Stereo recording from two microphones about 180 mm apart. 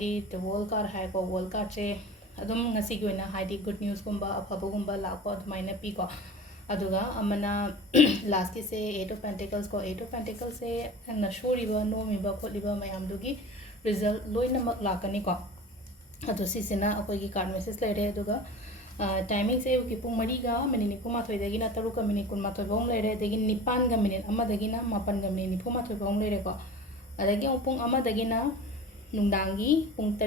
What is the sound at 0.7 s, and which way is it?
Speech, 40° left (ahead or behind).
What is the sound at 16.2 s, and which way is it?
A woman's voice, 40° left (ahead or behind).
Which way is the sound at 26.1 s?
50° left (ahead or behind).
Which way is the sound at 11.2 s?
40° left (ahead or behind).